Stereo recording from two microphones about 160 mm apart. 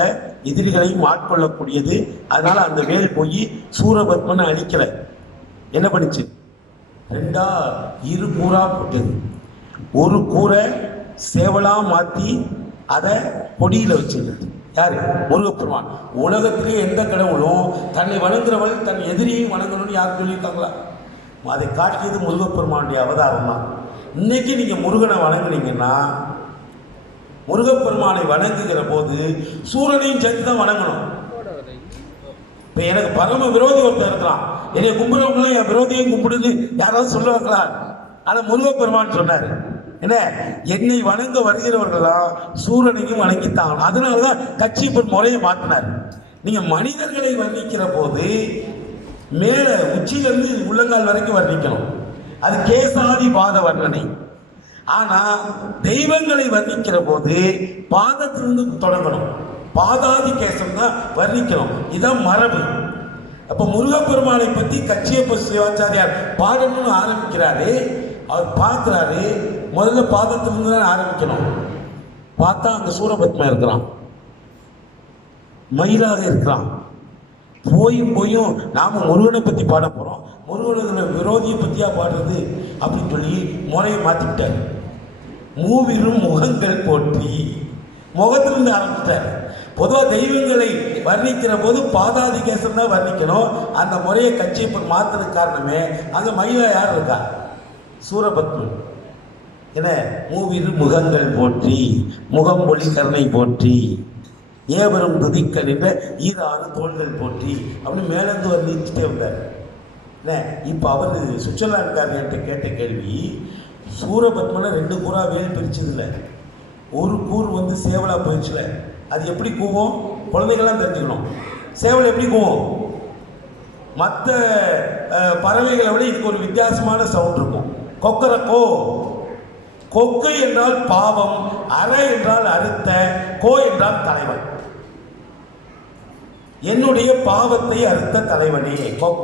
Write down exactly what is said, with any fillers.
எதிரிகளையும் ஆட்கொள்ளக்கூடியது. அதனால அந்த வேல் போய் சூரபத்மனை அழிக்கல, என்ன பண்ணிச்சு, ரெண்டா இரு கூறா போட்டது. ஒரு கூரை சேவலா மாற்றி அதை பொடியில் வச்சிருந்தது. யாரு? முருகப்பெருமான். உலகத்திலே எந்த கடவுளும் தன்னை வணங்குறவள் தன் எதிரியையும் வணங்கணும்னு யார் சொல்லியிருக்காங்களா? அதை காட்டியது முருகப்பெருமானுடைய அவதாரம் தான். இன்னைக்கு நீங்கள் முருகனை வணங்குனீங்கன்னா, முருகப்பெருமானை வணங்குகிற போது சூரனையும் சேர்த்து தான் வணங்கணும். இப்போ எனக்கு பரம விரோதி ஒருத்தர் இருக்கிறான், என்னை கும்பிடுறவங்களும் என் விரோதியும் கும்பிடுன்னு யாராவது சொல்லுவாங்களா? ஆனால் முருகப்பெருமான் சொன்னார், என்ன, என்னை வணங்க வருகிறவர்களா சூரனையும் வணங்கித்தாங்க. அதனால தான் கட்சி இப்போ முறையை மாற்றினார். நீங்கள் மனிதர்களை வர்ணிக்கிற போது மேலே உச்சியிலிருந்து உள்ளங்கால் வரைக்கும் வர்ணிக்கணும், அது கேசாதி பாத வர்ணனை. ஆனால் தெய்வங்களை வர்ணிக்கிற போது பாதத்திலிருந்து தொடங்கணும், பாதாதி கேசம் தான் வர்ணிக்கணும். இதான் மரபு. அப்போ முருகப்பெருமானை பற்றி கச்சியப்ப சிவாச்சாரியார் பாடணும்னு ஆரம்பிக்கிறாரு. அவர் பார்க்குறாரு, முதல்ல பாதத்திலிருந்து தான் ஆரம்பிக்கணும். பார்த்தா அங்கே சூரபத்மன் இருக்கிறான், மயிலாக இருக்கிறான். போயும் போயும் நாம் முருகனை பற்றி பாட போகிறோம், முருகனை விரோதியை பற்றியாக பாடுறது அப்படின்னு சொல்லி முறையை மாற்றிக்கிட்டார். மூவிரும் முகங்கள் போற்றி முகத்திலிருந்து ஆரம்பிச்சிட்டார். பொதுவாக தெய்வங்களை வர்ணிக்கிற போது பாதாதி கேசம் தான் வர்ணிக்கணும். அந்த முறையை கச்சியப்பன் மாற்றுறதுக்கு காரணமே அங்கே மயிலா யார் இருக்கா? சூரபத்மன். என்ன, மூவிரு முகங்கள் போற்றி முகம் ஒளி கருணை போற்றி ஏவரும் துதிக்க நின்ற ஈராறு தோள்கள் போற்றி அப்படின்னு மேலேருந்து வர்ணிச்சுட்டே வந்தார். என்ன, இப்போ அவர் சுவிட்சர்லாந்துக்காரர்கிட்ட கேட்ட கேள்வி, சூரபத்மனை ரெண்டு கூறா வேல் பிரிச்சதில்லை, ஒரு கூறு வந்து சேவலா போயிடுச்சுல, அது எப்படி கூவும்? குழந்தைகள்லாம் தெரிஞ்சுக்கணும். சேவல் எப்படி கூவும்? மற்ற பறவைகளை விட இதுக்கு ஒரு வித்தியாசமான சவுண்ட் இருக்கும். கொக்கரக்கோ. கொக்கு என்றால் பாவம், அற என்றால் அறுத்த, கோ என்றால் தலைவன். என்னுடைய பாவத்தை அறுத்த தலைவனே.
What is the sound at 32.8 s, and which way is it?
A man's voice, 35° left (ahead or behind).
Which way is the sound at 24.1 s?
35° left (ahead or behind).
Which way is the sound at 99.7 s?
35° left (ahead or behind).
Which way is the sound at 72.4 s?
35° left (ahead or behind).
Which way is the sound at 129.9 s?
35° left (ahead or behind).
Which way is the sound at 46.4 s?
35° left (ahead or behind).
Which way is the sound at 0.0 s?
35° left (ahead or behind).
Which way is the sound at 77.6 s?
35° left (ahead or behind).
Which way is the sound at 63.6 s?
35° left (ahead or behind).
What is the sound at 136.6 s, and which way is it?
A man's voice, 35° left (ahead or behind).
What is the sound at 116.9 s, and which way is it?
A man's voice, 35° left (ahead or behind).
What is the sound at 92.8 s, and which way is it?
A man's voice, 35° left (ahead or behind).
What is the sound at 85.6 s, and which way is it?
A man's voice, 35° left (ahead or behind).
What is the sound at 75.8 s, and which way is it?
A man's voice, 35° left (ahead or behind).